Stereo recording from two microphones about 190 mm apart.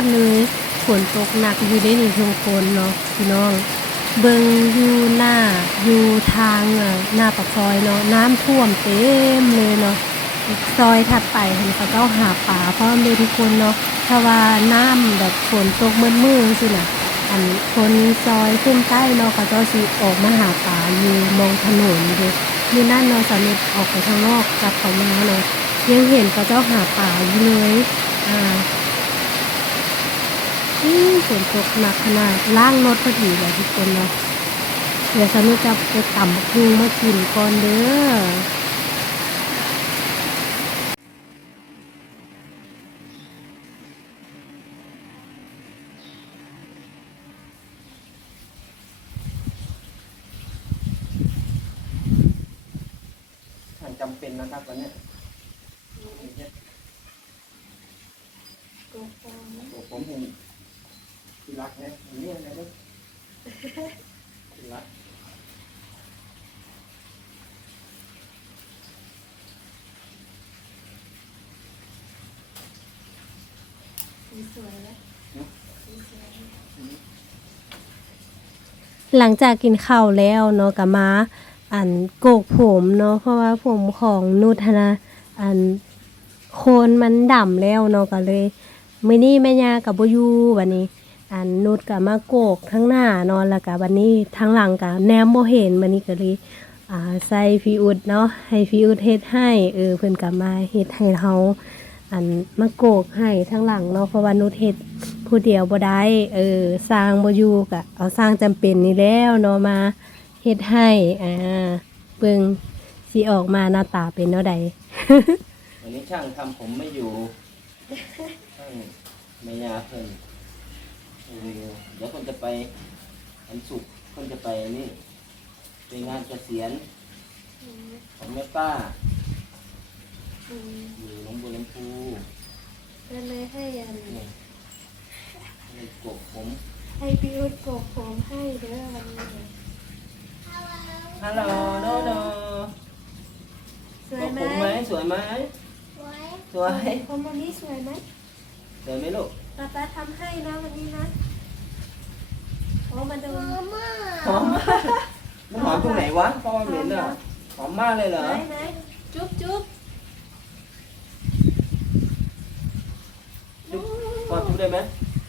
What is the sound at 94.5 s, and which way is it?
A woman's voice, 5° left (ahead or behind).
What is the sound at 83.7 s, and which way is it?
A woman's voice, 10° right (ahead or behind).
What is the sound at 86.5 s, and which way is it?
Speech, 5° left (ahead or behind).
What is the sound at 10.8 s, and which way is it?
Speech, 15° left (ahead or behind).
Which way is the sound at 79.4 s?
Centre (ahead or behind).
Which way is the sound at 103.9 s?
Centre (ahead or behind).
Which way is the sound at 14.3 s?
15° left (ahead or behind).